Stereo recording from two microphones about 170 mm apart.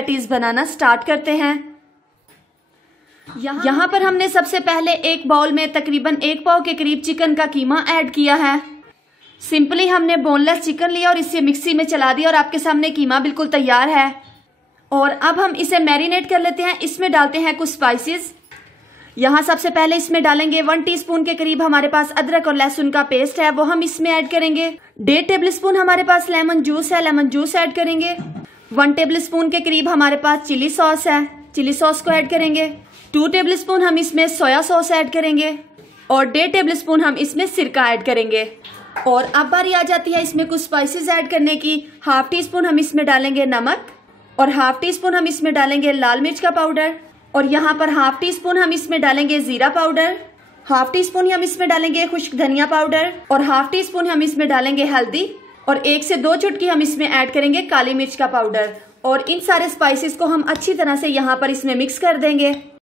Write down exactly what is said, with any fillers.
Patties बनाना start करते हैं। यहाँ, यहाँ पर हमने सबसे पहले एक बाउल में तकरीबन एक पाव के करीब चिकन का कीमा ऐड किया है। सिंपली हमने बोनलेस चिकन लिया और इसे मिक्सी में चला दिया और आपके सामने कीमा बिल्कुल तैयार है। और अब हम इसे मैरिनेट कर लेते हैं। इसमें डालते हैं कुछ स्पाइसेस। यहाँ सबसे पहले इसमें डालेंगे वन टीस्पून के करीब हमारे पास अदरक और लहसुन का पेस्ट है, वो हम इसमें ऐड करेंगे। डेढ़ टेबल स्पून हमारे पास लेमन जूस है, लेमन जूस ऐड करेंगे। वन टेबल स्पून के करीब हमारे पास चिली सॉस है, चिली सॉस को ऐड करेंगे। टू टेबल स्पून हम इसमें सोया सॉस ऐड करेंगे और डेढ़ टेबल स्पून हम इसमें सिरका ऐड करेंगे। और अब बारी आ जाती है इसमें कुछ स्पाइसेस ऐड करने की। हाफ टी स्पून हम इसमें डालेंगे नमक और हाफ टी स्पून हम इसमें डालेंगे लाल मिर्च का पाउडर और यहाँ पर हाफ टी स्पून हम इसमें डालेंगे जीरा पाउडर, हाफ टी स्पून हम इसमें डालेंगे खुश्क धनिया पाउडर और हाफ टी स्पून हम इसमें डालेंगे हल्दी और एक से दो चुटकी हम इसमें ऐड करेंगे काली मिर्च का पाउडर। और इन सारे स्पाइसेस को हम अच्छी तरह से यहाँ पर इसमें मिक्स कर देंगे।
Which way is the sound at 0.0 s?
10° right (ahead or behind).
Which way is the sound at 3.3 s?
5° right (ahead or behind).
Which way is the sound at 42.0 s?
10° right (ahead or behind).